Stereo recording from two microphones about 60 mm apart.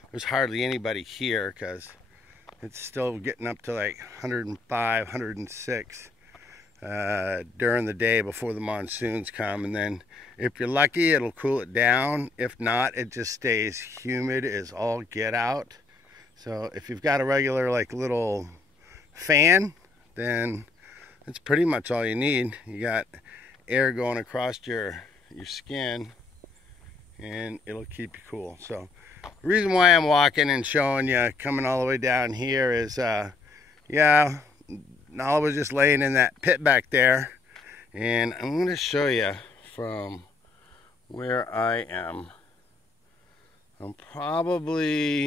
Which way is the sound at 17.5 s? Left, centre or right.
Right.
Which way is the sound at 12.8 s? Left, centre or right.
Right.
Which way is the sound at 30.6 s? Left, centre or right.
Right.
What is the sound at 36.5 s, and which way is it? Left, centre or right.
Speech, right.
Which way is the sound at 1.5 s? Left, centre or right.
Centre.